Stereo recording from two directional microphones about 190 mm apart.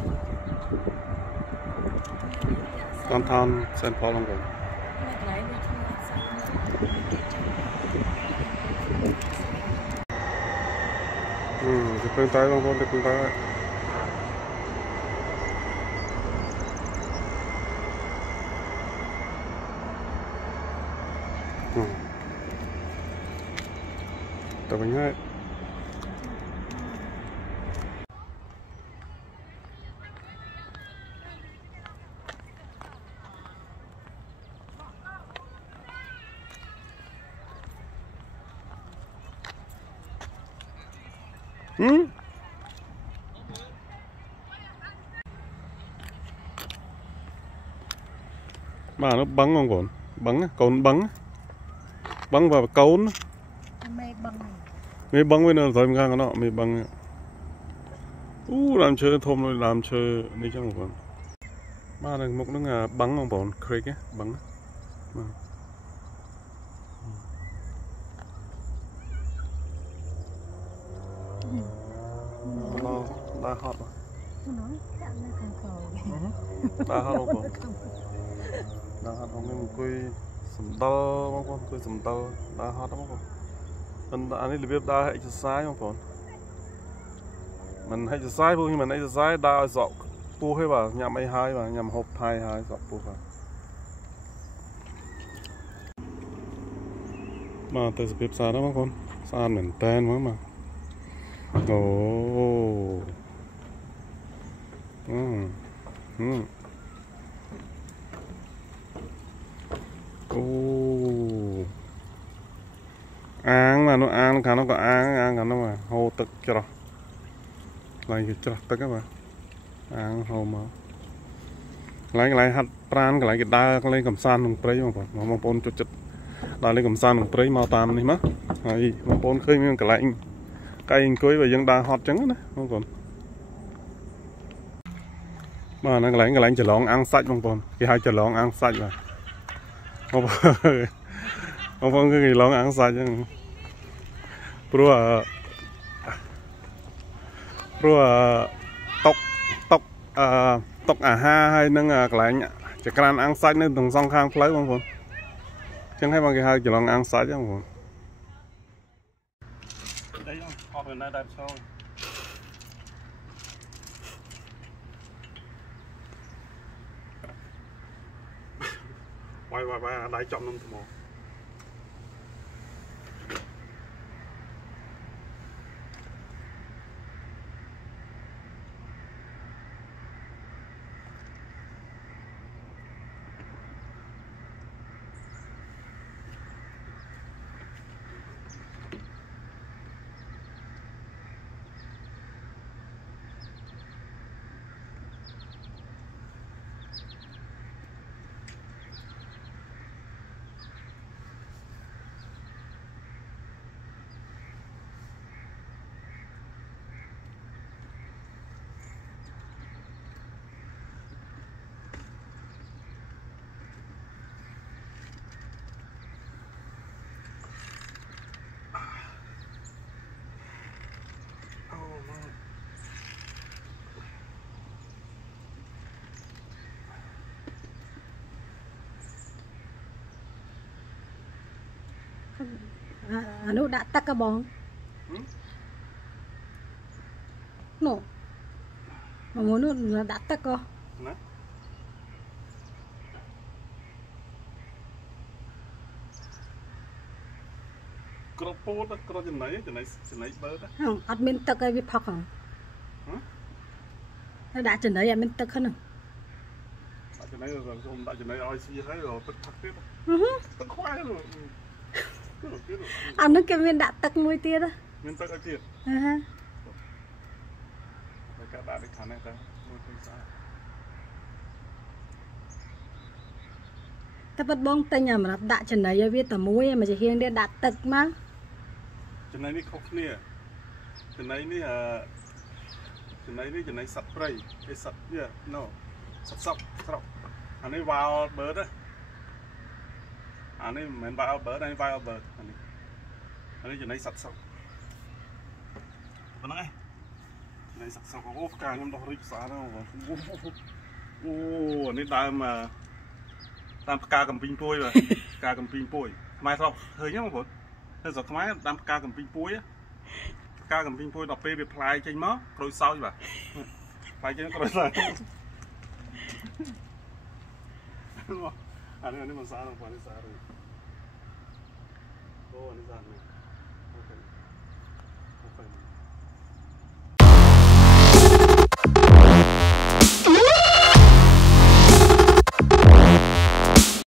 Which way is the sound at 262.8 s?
10° left (ahead or behind).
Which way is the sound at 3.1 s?
20° left (ahead or behind).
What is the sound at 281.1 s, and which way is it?
Speech, centre (ahead or behind).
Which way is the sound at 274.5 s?
15° left (ahead or behind).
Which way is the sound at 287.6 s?
Centre (ahead or behind).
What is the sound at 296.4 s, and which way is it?
Speech, 5° left (ahead or behind).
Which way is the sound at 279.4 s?
5° right (ahead or behind).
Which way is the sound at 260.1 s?
10° left (ahead or behind).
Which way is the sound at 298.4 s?
Centre (ahead or behind).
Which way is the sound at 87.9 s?
5° right (ahead or behind).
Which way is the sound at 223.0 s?
10° left (ahead or behind).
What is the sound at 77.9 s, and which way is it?
Speech, 15° left (ahead or behind).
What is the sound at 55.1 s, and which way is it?
Speech, 5° left (ahead or behind).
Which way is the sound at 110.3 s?
20° left (ahead or behind).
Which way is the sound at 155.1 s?
45° right (ahead or behind).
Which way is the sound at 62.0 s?
10° left (ahead or behind).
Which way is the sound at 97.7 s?
10° left (ahead or behind).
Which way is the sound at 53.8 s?
Centre (ahead or behind).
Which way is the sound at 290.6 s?
Centre (ahead or behind).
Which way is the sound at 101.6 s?
15° left (ahead or behind).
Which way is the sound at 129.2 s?
15° left (ahead or behind).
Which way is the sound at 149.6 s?
15° left (ahead or behind).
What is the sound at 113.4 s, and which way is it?
Speech, 10° left (ahead or behind).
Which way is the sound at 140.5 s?
5° left (ahead or behind).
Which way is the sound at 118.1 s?
15° left (ahead or behind).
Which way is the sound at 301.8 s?
Centre (ahead or behind).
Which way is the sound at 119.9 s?
20° left (ahead or behind).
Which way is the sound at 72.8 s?
Centre (ahead or behind).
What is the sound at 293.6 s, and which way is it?
Speech, centre (ahead or behind).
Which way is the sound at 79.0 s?
Centre (ahead or behind).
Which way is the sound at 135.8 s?
20° left (ahead or behind).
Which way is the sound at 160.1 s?
10° right (ahead or behind).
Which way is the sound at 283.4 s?
Centre (ahead or behind).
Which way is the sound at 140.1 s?
10° left (ahead or behind).